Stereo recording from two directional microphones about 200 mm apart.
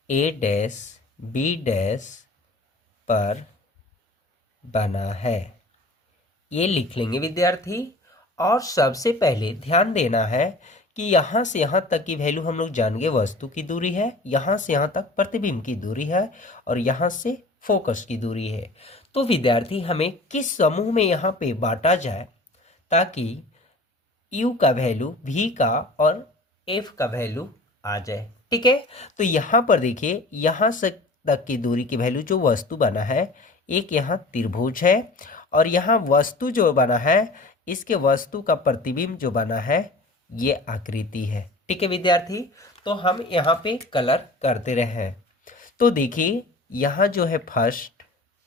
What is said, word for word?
ए dash B dash पर बना है। ये लिख लेंगे विद्यार्थी। और सबसे पहले ध्यान देना है कि यहाँ से यहाँ तक की वैल्यू हम लोग जान गए, वस्तु की दूरी है, यहाँ से यहाँ तक प्रतिबिंब की दूरी है और यहाँ से फोकस की दूरी है। तो विद्यार्थी हमें किस समूह में यहाँ पे बांटा जाए ताकि U का वैल्यू V का और F का वैल्यू आ जाए। ठीक है, तो यहाँ पर देखिए, यहाँ से तक की दूरी की वैल्यू जो वस्तु बना है, एक यहाँ त्रिभुज है और यहाँ वस्तु जो बना है, इसके वस्तु का प्रतिबिंब जो बना है ये आकृति है। ठीक है विद्यार्थी, तो हम यहाँ पे कलर करते रहे। तो देखिए यहाँ जो है फर्स्ट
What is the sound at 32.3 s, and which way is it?
Speech, 40° left (ahead or behind).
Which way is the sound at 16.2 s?
40° left (ahead or behind).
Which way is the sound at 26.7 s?
20° left (ahead or behind).